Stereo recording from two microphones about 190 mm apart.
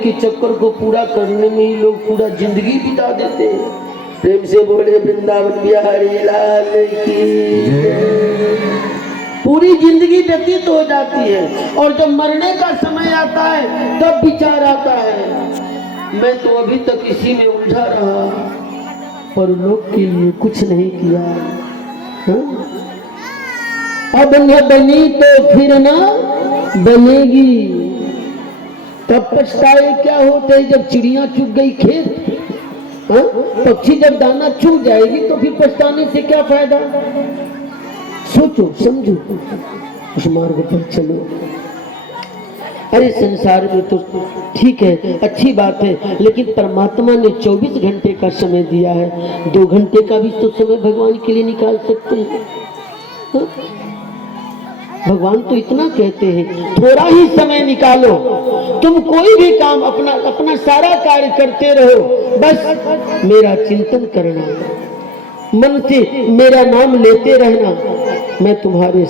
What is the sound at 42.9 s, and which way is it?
Speech, 45° left (ahead or behind).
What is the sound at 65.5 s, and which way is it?
A man's voice, 45° left (ahead or behind).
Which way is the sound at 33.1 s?
55° left (ahead or behind).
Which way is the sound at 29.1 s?
55° left (ahead or behind).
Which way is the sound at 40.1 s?
55° left (ahead or behind).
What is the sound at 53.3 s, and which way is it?
Speech, 30° left (ahead or behind).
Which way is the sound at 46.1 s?
35° left (ahead or behind).